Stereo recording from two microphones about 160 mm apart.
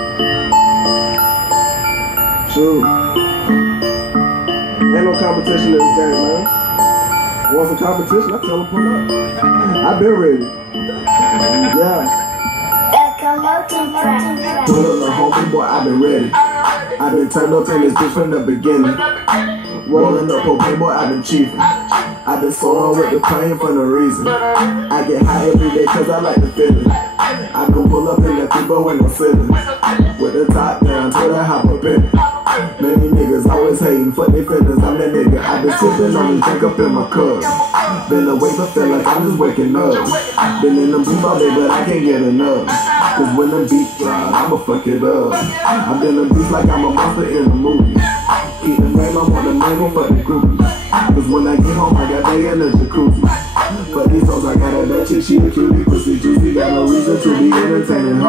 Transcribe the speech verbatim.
Shoot. Ain't no competition in this game, man. Want some competition? I tell them pull up. I've been ready. Yeah. Pull up the homie boy, I've been ready. I've been turned up in this bitch from the beginning. Rolling up propane boy, I've been chiefing. I've been so on with the pain for no reason. I get high every day cause I like the feeling. I can pull up in that people when I'm sitting. With the top down till I hop up in it. Many niggas always hating, fuck they feelings, I'm that nigga. I've been sipping on this drink up in my cup. Been awake but feel like I'm just waking up. Been in them beat all day but I can't get enough. Cause when them beats drop, I'ma fuck it up. I've been a beast like I'm a monster in a movie. Keep the name, I'm on the main one for the groupie. Cause when I get home I got day in the jacuzzi. For these hoes I got a bad chick, she a cutie, pussy juicy. Got no reason to be entertaining her.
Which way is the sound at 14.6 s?
40° right (ahead or behind).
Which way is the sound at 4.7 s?
40° right (ahead or behind).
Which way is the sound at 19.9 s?
35° right (ahead or behind).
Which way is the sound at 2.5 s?
40° right (ahead or behind).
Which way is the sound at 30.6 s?
35° right (ahead or behind).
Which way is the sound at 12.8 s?
40° right (ahead or behind).